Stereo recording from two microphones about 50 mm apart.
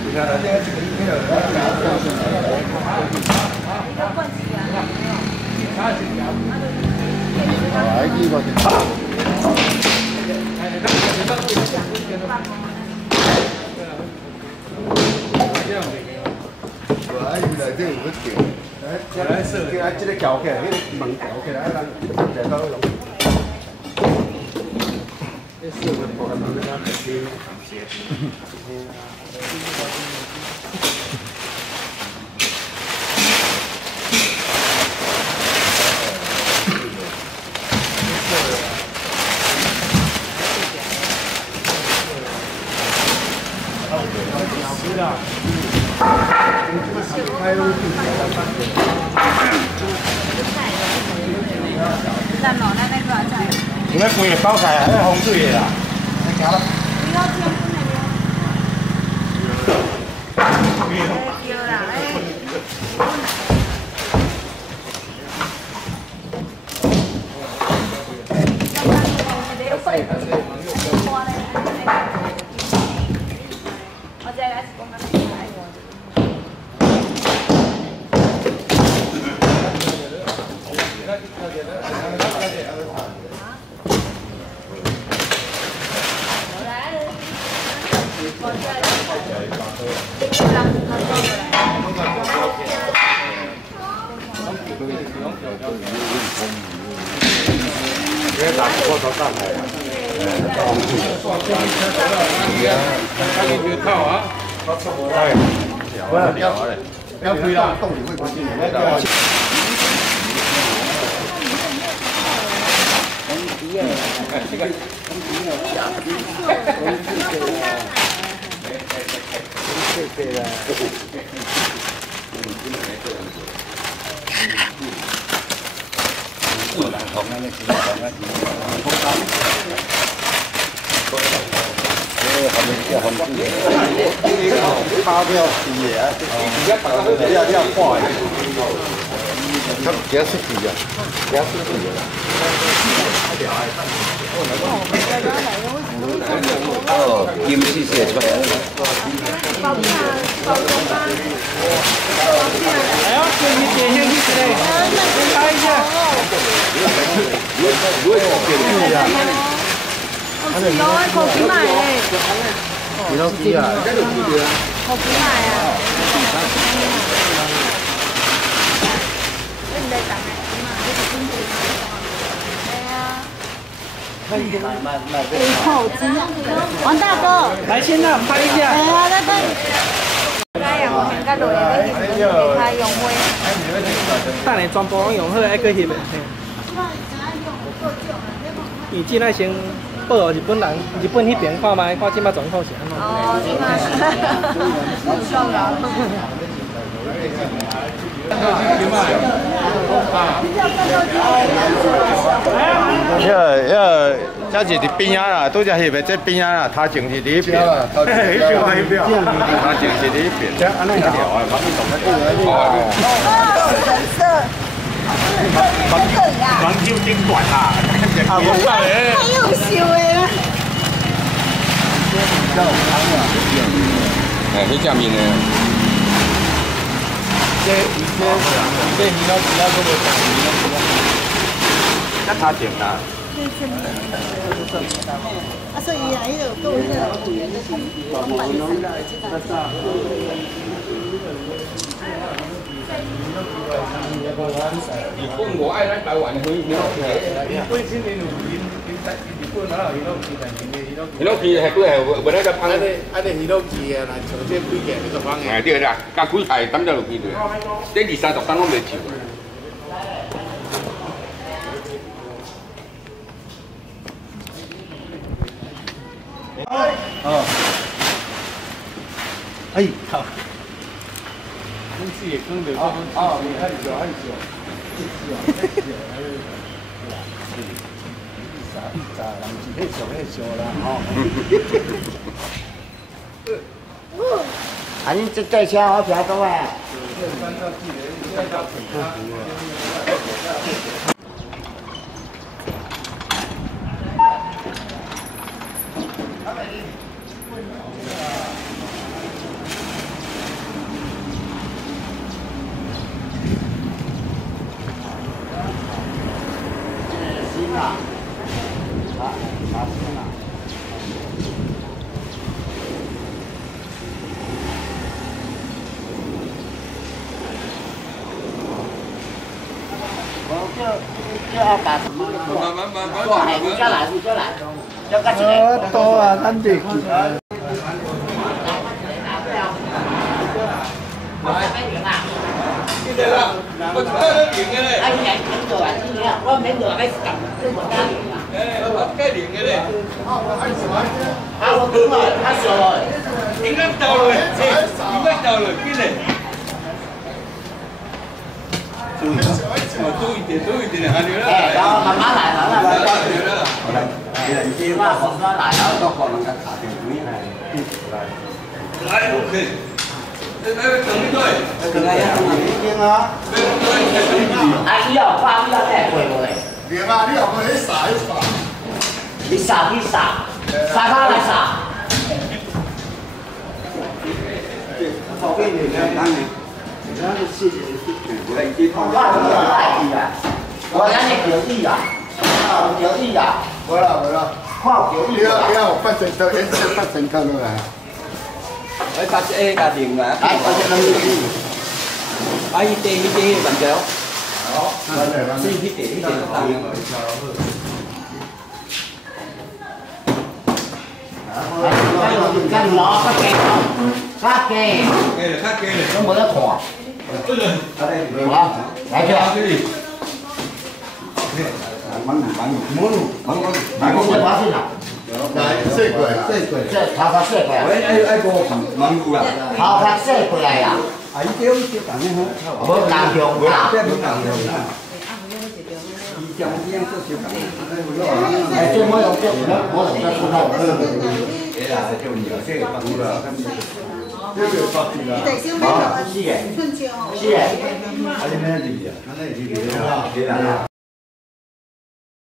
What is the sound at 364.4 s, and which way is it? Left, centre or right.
Speech, centre.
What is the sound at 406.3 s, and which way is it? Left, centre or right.
Speech, centre.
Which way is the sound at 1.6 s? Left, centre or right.
Centre.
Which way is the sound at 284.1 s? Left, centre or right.
Right.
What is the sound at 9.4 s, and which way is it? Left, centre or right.
Thump, centre.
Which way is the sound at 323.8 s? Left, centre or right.
Centre.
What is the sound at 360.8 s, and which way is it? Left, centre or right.
Speech, centre.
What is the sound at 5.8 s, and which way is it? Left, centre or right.
Speech, centre.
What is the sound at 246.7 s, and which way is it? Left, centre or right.
Speech, centre.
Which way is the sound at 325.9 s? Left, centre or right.
Right.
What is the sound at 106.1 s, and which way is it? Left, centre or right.
Speech, centre.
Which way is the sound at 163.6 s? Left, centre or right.
Centre.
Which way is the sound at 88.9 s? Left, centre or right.
Centre.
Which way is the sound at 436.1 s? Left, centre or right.
Centre.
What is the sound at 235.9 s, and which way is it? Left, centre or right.
Speech, left.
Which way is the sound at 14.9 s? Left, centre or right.
Centre.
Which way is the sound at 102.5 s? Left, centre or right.
Centre.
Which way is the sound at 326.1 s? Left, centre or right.
Right.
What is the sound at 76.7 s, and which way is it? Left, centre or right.
Thump, centre.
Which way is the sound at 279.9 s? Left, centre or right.
Centre.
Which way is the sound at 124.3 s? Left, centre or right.
Centre.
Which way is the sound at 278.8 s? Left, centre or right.
Centre.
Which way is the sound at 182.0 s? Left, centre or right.
Centre.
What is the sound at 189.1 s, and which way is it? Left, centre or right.
Speech, right.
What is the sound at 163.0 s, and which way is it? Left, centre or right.
Speech, centre.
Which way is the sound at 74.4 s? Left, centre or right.
Right.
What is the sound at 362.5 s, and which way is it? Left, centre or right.
Speech, centre.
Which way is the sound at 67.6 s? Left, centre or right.
Centre.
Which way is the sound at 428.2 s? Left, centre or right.
Centre.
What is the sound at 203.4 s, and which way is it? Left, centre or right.
A man's voice, centre.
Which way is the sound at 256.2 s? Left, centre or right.
Centre.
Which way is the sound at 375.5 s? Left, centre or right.
Centre.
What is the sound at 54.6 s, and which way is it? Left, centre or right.
Speech, centre.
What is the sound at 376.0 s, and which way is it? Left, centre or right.
Speech, centre.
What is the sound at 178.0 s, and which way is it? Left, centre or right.
Speech, centre.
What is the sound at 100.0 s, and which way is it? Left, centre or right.
Speech, centre.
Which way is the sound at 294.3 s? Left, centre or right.
Centre.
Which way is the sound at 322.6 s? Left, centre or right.
Centre.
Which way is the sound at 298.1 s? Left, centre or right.
Centre.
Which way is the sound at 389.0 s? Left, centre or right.
Centre.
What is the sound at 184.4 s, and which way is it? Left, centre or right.
Speech, right.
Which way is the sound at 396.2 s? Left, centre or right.
Centre.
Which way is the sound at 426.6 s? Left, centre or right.
Centre.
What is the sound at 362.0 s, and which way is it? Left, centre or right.
Speech, centre.